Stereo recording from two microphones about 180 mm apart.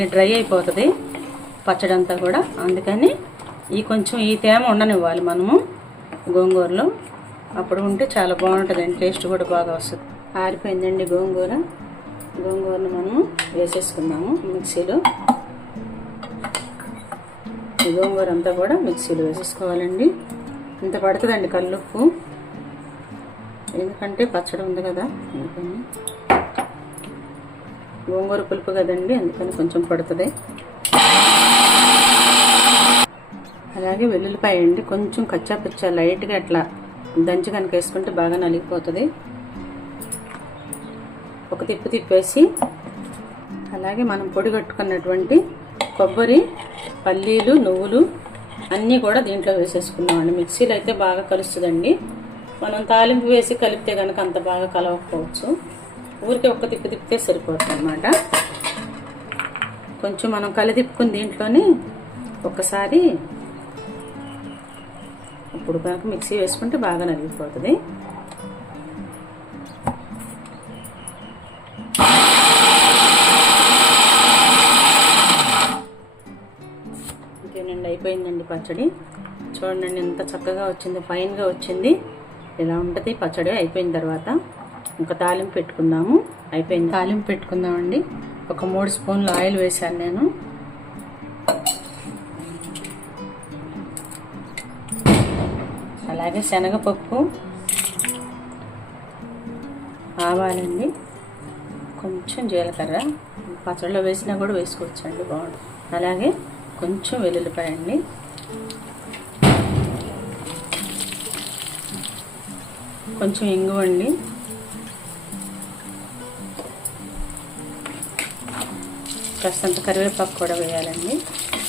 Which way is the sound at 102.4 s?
5° left (ahead or behind).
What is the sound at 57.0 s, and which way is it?
A woman's voice, 25° left (ahead or behind).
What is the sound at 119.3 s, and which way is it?
Speech, centre (ahead or behind).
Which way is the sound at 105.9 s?
10° left (ahead or behind).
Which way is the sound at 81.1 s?
10° left (ahead or behind).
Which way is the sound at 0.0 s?
Centre (ahead or behind).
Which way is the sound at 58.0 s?
15° left (ahead or behind).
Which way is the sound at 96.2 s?
5° right (ahead or behind).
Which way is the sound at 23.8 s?
10° left (ahead or behind).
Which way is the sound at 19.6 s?
10° left (ahead or behind).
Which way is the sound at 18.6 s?
20° left (ahead or behind).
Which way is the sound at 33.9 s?
15° left (ahead or behind).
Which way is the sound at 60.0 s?
10° left (ahead or behind).